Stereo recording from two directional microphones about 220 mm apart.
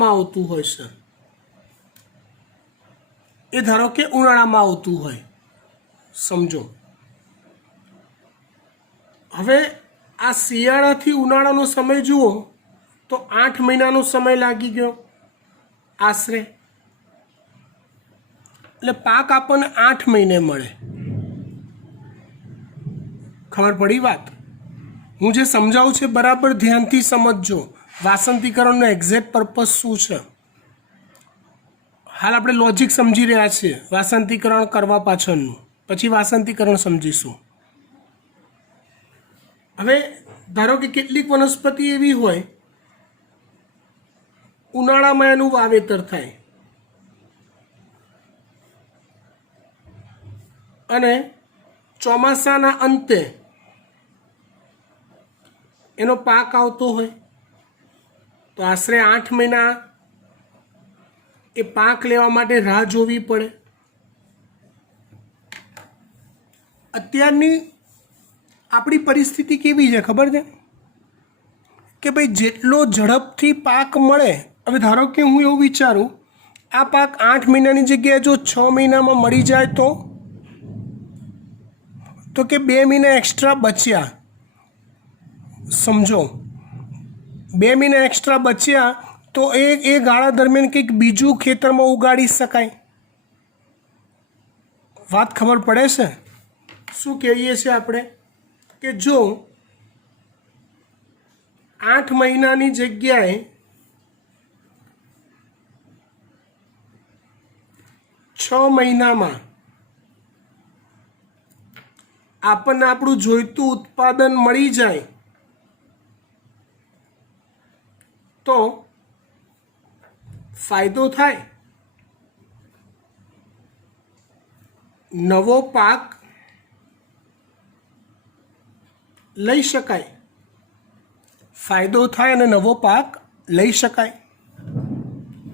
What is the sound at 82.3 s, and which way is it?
Speech, 55° left (ahead or behind).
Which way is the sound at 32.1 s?
50° left (ahead or behind).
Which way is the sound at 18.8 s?
55° left (ahead or behind).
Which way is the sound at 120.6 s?
55° left (ahead or behind).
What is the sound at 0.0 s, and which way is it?
Speech, 50° left (ahead or behind).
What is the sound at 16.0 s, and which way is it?
Speech, 50° left (ahead or behind).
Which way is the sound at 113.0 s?
50° left (ahead or behind).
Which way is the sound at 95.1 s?
55° left (ahead or behind).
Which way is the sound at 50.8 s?
50° left (ahead or behind).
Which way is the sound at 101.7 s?
50° left (ahead or behind).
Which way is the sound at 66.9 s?
55° left (ahead or behind).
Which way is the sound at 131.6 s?
55° left (ahead or behind).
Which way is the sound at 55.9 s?
50° left (ahead or behind).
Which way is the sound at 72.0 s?
55° left (ahead or behind).